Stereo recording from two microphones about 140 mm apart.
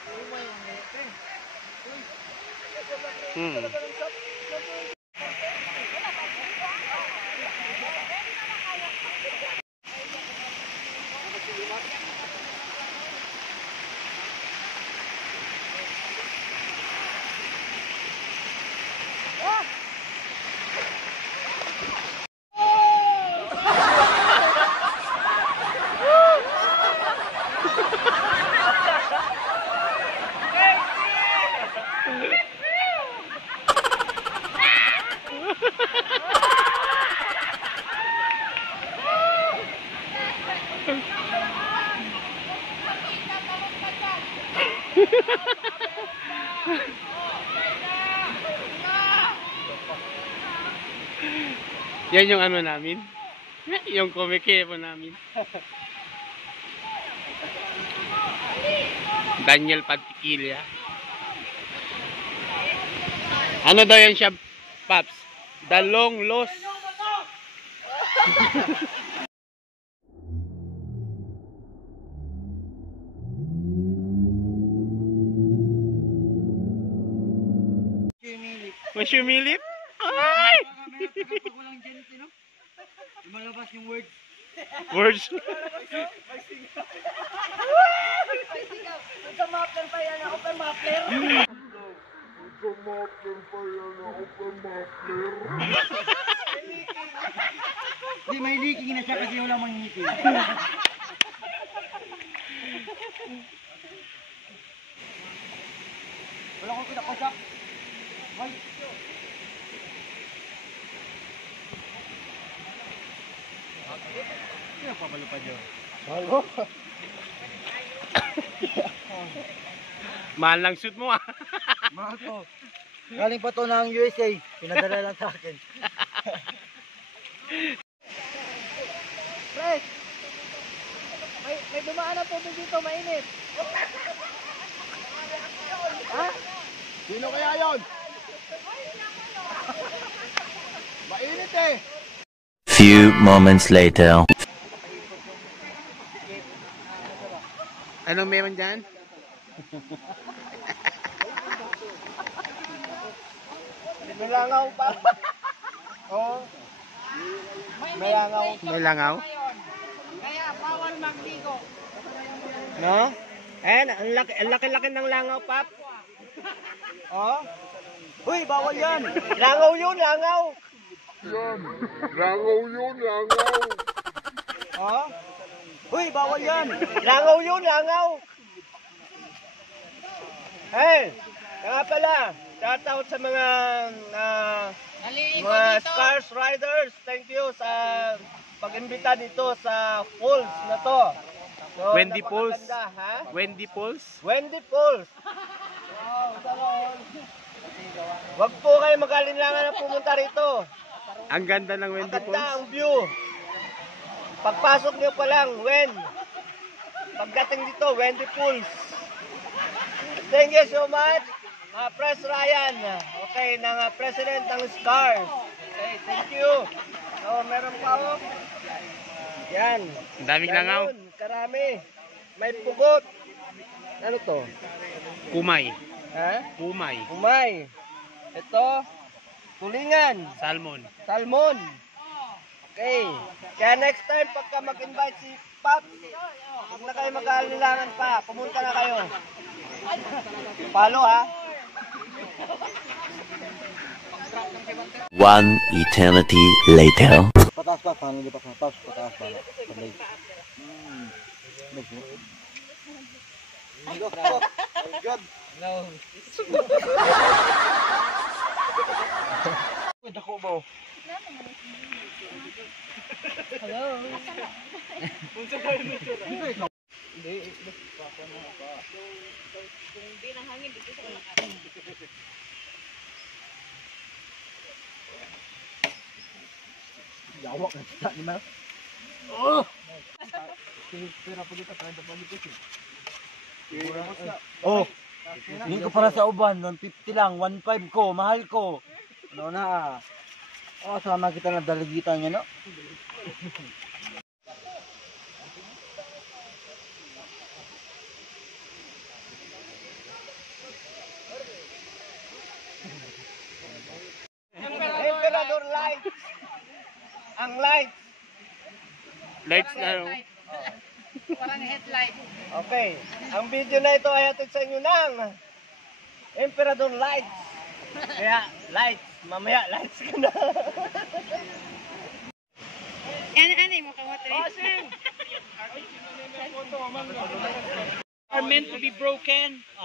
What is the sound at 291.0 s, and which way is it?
Speech, 25° right (ahead or behind).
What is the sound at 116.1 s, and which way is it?
Speech, 15° right (ahead or behind).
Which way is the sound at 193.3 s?
15° right (ahead or behind).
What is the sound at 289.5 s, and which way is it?
Speech, 25° right (ahead or behind).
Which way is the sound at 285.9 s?
40° right (ahead or behind).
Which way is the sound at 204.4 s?
20° right (ahead or behind).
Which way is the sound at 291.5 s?
15° right (ahead or behind).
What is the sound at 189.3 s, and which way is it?
A man's voice, 10° right (ahead or behind).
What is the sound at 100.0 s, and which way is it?
Speech, 20° right (ahead or behind).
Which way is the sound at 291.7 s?
25° right (ahead or behind).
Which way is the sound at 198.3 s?
10° right (ahead or behind).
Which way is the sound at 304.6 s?
40° left (ahead or behind).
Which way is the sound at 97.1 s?
20° right (ahead or behind).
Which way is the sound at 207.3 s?
65° right (ahead or behind).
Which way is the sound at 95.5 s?
Centre (ahead or behind).